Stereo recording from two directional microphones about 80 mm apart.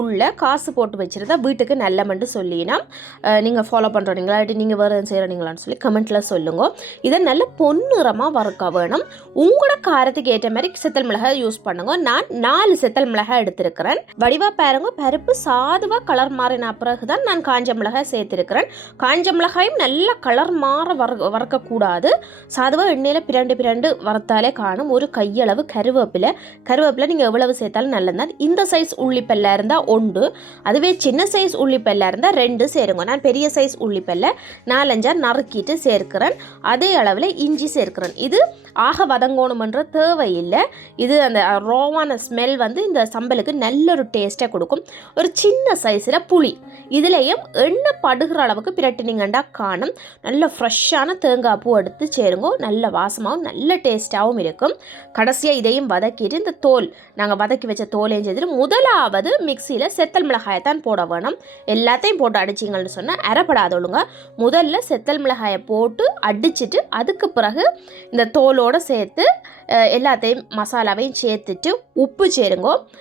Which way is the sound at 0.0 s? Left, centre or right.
Right.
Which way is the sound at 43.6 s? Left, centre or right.
Right.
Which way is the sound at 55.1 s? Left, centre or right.
Right.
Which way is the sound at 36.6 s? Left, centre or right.
Right.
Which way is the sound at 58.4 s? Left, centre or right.
Centre.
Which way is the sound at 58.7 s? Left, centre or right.
Right.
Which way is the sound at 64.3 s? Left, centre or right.
Right.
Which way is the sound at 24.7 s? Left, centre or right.
Centre.